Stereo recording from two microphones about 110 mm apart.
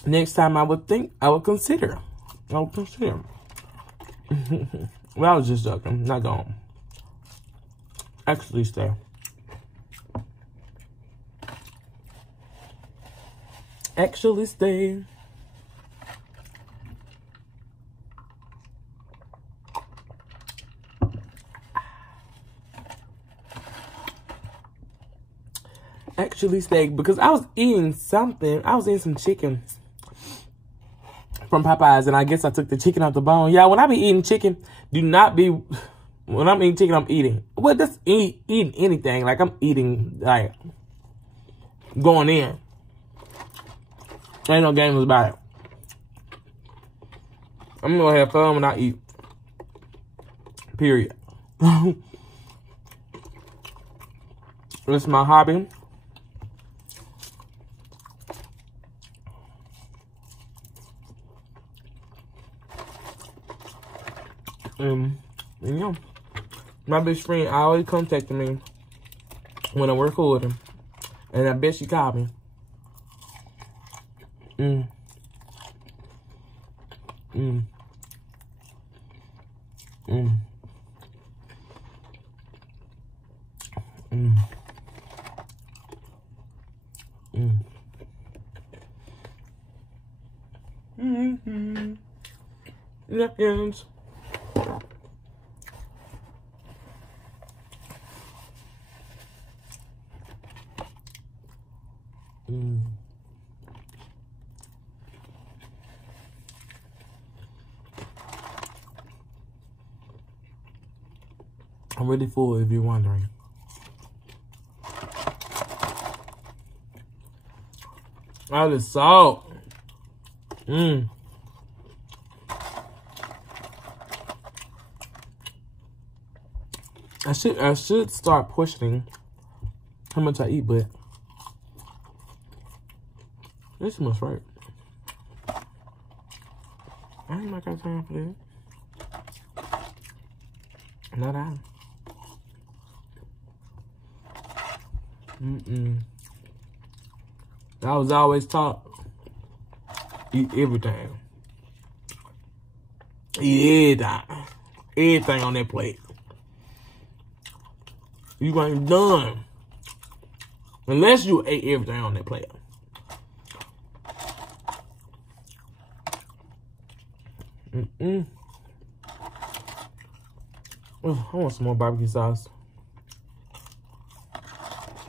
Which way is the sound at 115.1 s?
Centre (ahead or behind).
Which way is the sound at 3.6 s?
30° right (ahead or behind).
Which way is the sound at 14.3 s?
20° right (ahead or behind).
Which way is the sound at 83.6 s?
20° right (ahead or behind).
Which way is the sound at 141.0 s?
15° right (ahead or behind).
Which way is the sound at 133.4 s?
20° right (ahead or behind).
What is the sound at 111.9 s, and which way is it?
Speech, 20° right (ahead or behind).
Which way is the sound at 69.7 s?
15° right (ahead or behind).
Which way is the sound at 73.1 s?
15° right (ahead or behind).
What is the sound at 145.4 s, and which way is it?
Speech, 5° right (ahead or behind).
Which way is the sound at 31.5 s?
25° right (ahead or behind).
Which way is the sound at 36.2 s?
25° right (ahead or behind).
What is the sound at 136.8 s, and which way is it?
Speech, 20° right (ahead or behind).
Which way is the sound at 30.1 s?
30° right (ahead or behind).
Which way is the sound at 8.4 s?
30° right (ahead or behind).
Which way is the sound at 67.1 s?
20° right (ahead or behind).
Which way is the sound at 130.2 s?
20° right (ahead or behind).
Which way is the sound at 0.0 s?
25° right (ahead or behind).